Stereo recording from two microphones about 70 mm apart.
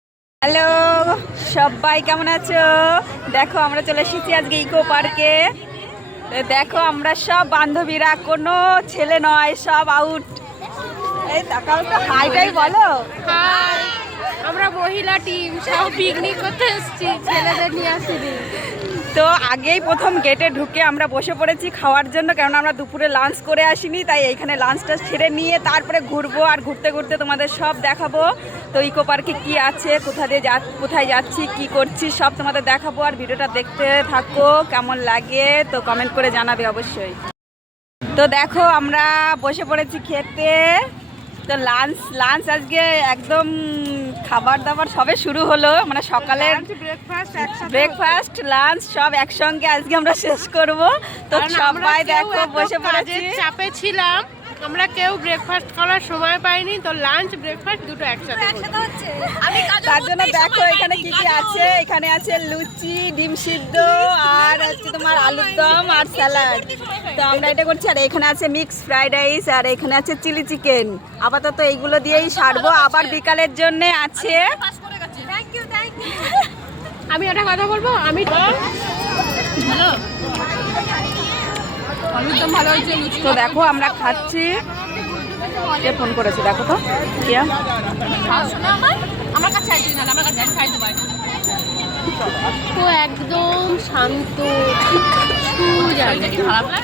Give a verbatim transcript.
Hello সবাই, কেমন আছো? দেখো আমরা চলে এসেছি আজকে ইকো পার্কে। দেখো আমরা সব বান্ধবীরা, কোনো ছেলে নয়, সব আউট। এই তাকাও তো, হাইটাই বলো। হাই, আমরা মহিলা টিম, সব পিকনিক করতে এসেছি, ছেলেদের নিয়ে আসিনি। তো আগেই প্রথম গেটে ঢুকে আমরা বসে পড়েছি খাওয়ার জন্য, কারণ আমরা দুপুরে লাঞ্চ করে আসিনি, তাই এইখানে লাঞ্চটা ছেড়ে নিয়ে তারপরে ঘুরবো। আর ঘুরতে ঘুরতে তোমাদের সব দেখাবো। তো ইকো পার্কে কী আছে, কোথা দিয়ে যা কোথায় যাচ্ছি, কি করছি, সব তোমাদের দেখাবো। আর ভিডিওটা দেখতে থাকো, কেমন লাগে তো কমেন্ট করে জানাবে অবশ্যই। তো দেখো আমরা বসে পড়েছি খেতে। তো লাঞ্চ লাঞ্চ আজকে একদম খাবার দাবার সবে শুরু হলো, মানে সকালের ব্রেকফাস্ট লাঞ্চ সব একসঙ্গে আজকে আমরা শেষ করব। তো সবাই দেখো বসে পড়েছি, চাপে ছিলাম, আমরা কেউ ব্রেকফাস্ট করার সময় পাইনি, তো লাঞ্চ ব্রেকফাস্ট দুটো একসাথে হচ্ছে। তার জন্য দেখো এখানে কি কি আছে। এখানে আছে লুচি, ডিম সিদ্ধ, আর হচ্ছে তোমার আলুর দম আর স্যালাড। তো আমরা এটা করছি। আর এখানে আছে মিক্স ফ্রাইড রাইস, আর এখানে আছে চিলি চিকেন। আপাতত এইগুলো দিয়েই সারবো। আবার বিকালের জন্য আছে। আমি একটা কথা বলবো, আমি তো দেখো আমরা খাচ্ছি। কে ফোন করেছে দেখো তো, তো একদম শান্ত।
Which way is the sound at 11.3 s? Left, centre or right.
Right.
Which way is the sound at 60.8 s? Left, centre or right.
Left.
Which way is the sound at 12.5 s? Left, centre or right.
Centre.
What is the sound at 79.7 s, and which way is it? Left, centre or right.
Speech, left.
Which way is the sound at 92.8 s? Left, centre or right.
Left.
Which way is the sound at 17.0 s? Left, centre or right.
Right.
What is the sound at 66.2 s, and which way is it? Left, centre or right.
Speech, left.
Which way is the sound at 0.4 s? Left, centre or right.
Left.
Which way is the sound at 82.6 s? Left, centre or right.
Left.